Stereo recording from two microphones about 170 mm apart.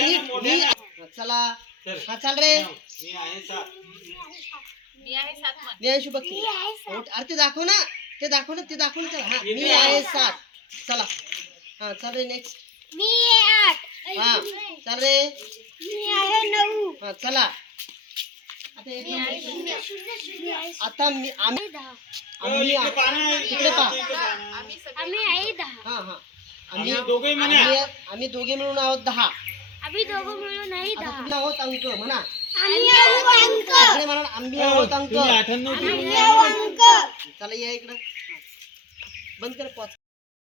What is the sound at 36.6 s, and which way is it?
A child's voice, 10° left (ahead or behind).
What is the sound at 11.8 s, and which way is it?
Speech, 75° right (ahead or behind).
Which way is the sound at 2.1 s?
65° right (ahead or behind).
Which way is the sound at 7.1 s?
70° right (ahead or behind).